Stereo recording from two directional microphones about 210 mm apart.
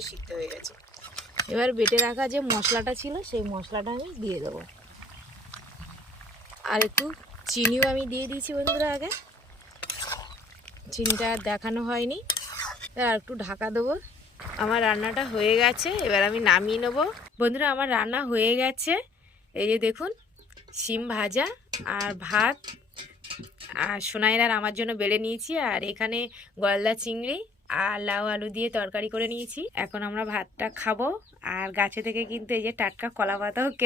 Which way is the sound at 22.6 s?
20° right (ahead or behind).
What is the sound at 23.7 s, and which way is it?
Speech, 5° right (ahead or behind).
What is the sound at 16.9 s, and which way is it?
Speech, 5° right (ahead or behind).